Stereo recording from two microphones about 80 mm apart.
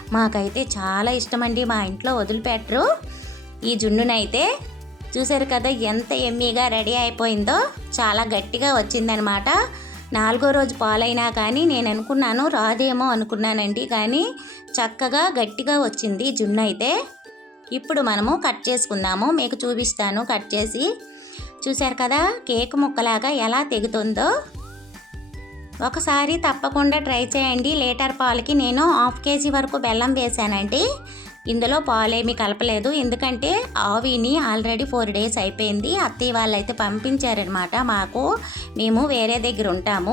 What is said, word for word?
మాకైతే చాలా ఇష్టమండి, మా ఇంట్లో వదిలిపెట్టరు ఈ జున్నునైతే. చూసారు కదా ఎంత ఎమ్మీగా రెడీ అయిపోయిందో, చాలా గట్టిగా వచ్చిందనమాట. నాలుగో రోజు పాలైనా కానీ నేను అనుకున్నాను రాదేమో అనుకున్నానండి, కానీ చక్కగా గట్టిగా వచ్చింది జున్ను అయితే. ఇప్పుడు మనము కట్ చేసుకుందాము, మీకు చూపిస్తాను కట్ చేసి. చూసారు కదా కేక్ ముక్కలాగా ఎలా తెగుతుందో. ఒకసారి తప్పకుండా ట్రై చేయండి. లీటర్ పాలకి నేను హాఫ్ కేజీ వరకు బెల్లం వేసానండి. ఇందులో పాలేమీ కలపలేదు, ఎందుకంటే ఆవిని ఆల్రెడీ ఫోర్ డేస్ అయిపోయింది. అత్తయ్య వాళ్ళు అయితే పంపించారనమాట మాకు, మేము వేరే దగ్గర ఉంటాము.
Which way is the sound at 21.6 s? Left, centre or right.
Left.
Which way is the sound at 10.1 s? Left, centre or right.
Left.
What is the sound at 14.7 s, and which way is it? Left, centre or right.
Speech, left.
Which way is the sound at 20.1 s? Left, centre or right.
Left.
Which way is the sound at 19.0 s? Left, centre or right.
Left.